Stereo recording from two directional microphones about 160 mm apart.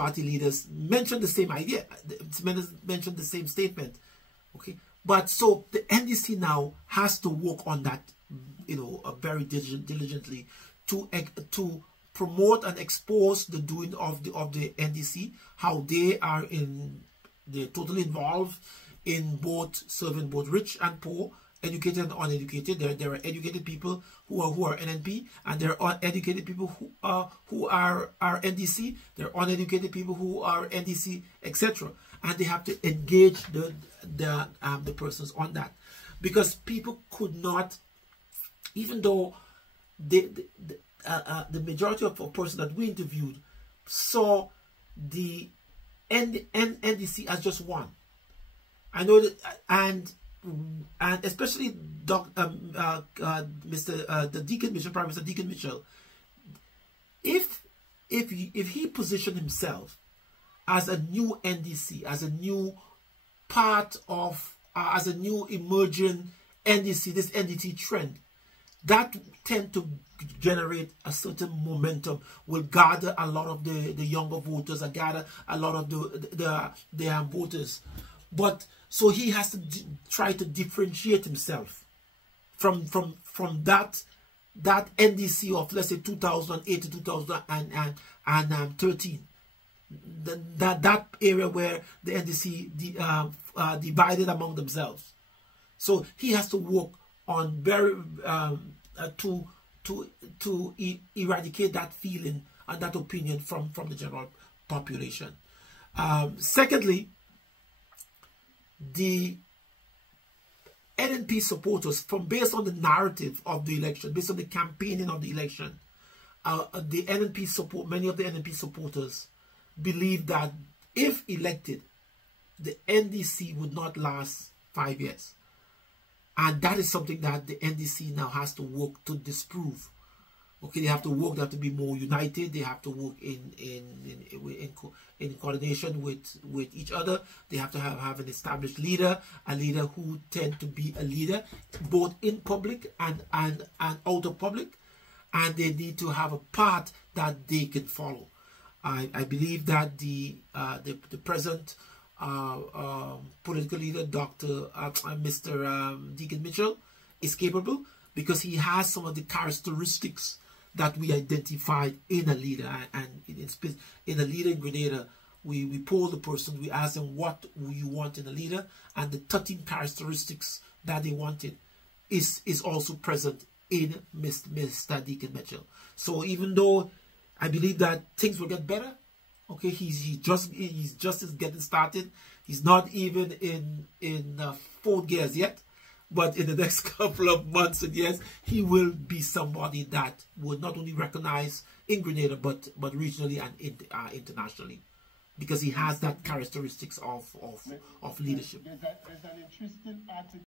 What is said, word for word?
party leaders mentioned the same idea, mentioned the same statement. Okay, but so the N D C now has to work on that, you know, uh, very diligently to to promote and expose the doing of the of the N D C, how they are in, they're totally involved in both serving both rich and poor, educated and uneducated. There, there are educated people who are who are N N P, and there are uneducated people who are who are are N D C. There are uneducated people who are N D C, et cetera. And they have to engage the the um, the persons on that, because people could not, even though they, the the, uh, uh, the majority of the persons that we interviewed saw the N D C as just one. I know that, and and especially Doc, um, uh, uh, Mister Uh, the Deacon Mitchell, Prime Minister Deacon Mitchell, if if he, if he positioned himself as a new N D C, as a new part of, uh, as a new emerging N D C, this N D T trend, that tend to generate a certain momentum, will gather a lot of the, the younger voters, and gather a lot of the, the, the, the um, voters. But, so he has to try to differentiate himself from, from, from that, that N D C of, let's say, two thousand eight to two thousand thirteen. The, that that area where the N D C the, uh, uh, divided among themselves. So he has to work on very um, uh, to to to e eradicate that feeling and that opinion from from the general population. Um, secondly, the N N P supporters, from based on the narrative of the election, based on the campaigning of the election, uh, the N N P support many of the N N P supporters believe that if elected, the N D C would not last five years. And that is something that the N D C now has to work to disprove. Okay, they have to work, they have to be more united, they have to work in in in, in, in coordination with, with each other. They have to have, have an established leader, a leader who tend to be a leader, both in public and, and, and out of public. And they need to have a path that they can follow. I, I believe that the uh, the, the present uh, uh, political leader, Doctor Uh, Mister Um, Deacon Mitchell, is capable, because he has some of the characteristics that we identified in a leader. And in, in a leader in Grenada, we, we poll the person, we ask them what you want in a leader, and the thirteen characteristics that they wanted is, is also present in Mister Deacon Mitchell. So even though I believe that things will get better, okay, he's he just he's just getting started. He's not even in in uh, fourth gears yet, but in the next couple of months and years, he will be somebody that will not only recognize in Grenada but but regionally and in, uh, internationally, because he has that characteristics of of of leadership. There's, a, there's an interesting article.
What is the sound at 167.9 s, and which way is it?
Speech, 10° left (ahead or behind).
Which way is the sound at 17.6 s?
5° left (ahead or behind).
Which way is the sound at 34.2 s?
Centre (ahead or behind).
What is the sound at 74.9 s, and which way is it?
Speech, 10° left (ahead or behind).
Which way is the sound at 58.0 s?
10° left (ahead or behind).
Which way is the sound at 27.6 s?
10° left (ahead or behind).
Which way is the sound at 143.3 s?
Centre (ahead or behind).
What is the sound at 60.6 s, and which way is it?
Speech, 15° left (ahead or behind).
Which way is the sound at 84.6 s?
5° left (ahead or behind).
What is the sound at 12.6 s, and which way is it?
Speech, 5° left (ahead or behind).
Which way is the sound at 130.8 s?
10° left (ahead or behind).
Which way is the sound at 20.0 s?
5° left (ahead or behind).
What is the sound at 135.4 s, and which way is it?
Speech, 10° left (ahead or behind).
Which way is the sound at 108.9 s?
15° left (ahead or behind).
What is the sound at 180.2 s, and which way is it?
Speech, 5° left (ahead or behind).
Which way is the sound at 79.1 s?
Centre (ahead or behind).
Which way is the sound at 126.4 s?
5° left (ahead or behind).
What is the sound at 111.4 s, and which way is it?
Speech, 10° left (ahead or behind).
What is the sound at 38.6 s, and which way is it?
Speech, 10° left (ahead or behind).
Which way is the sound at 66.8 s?
10° left (ahead or behind).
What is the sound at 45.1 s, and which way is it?
Speech, 15° left (ahead or behind).